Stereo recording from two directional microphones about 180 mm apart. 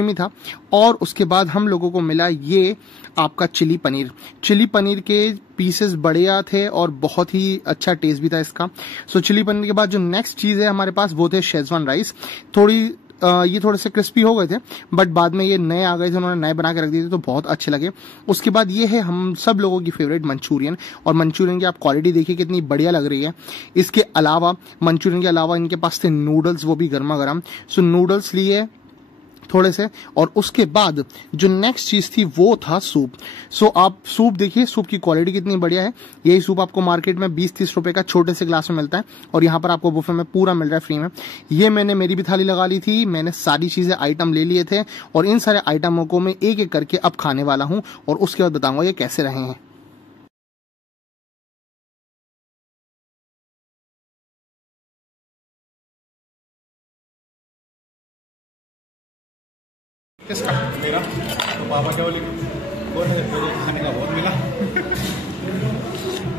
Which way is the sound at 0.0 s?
20° left (ahead or behind).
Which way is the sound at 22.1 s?
15° left (ahead or behind).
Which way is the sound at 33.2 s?
15° left (ahead or behind).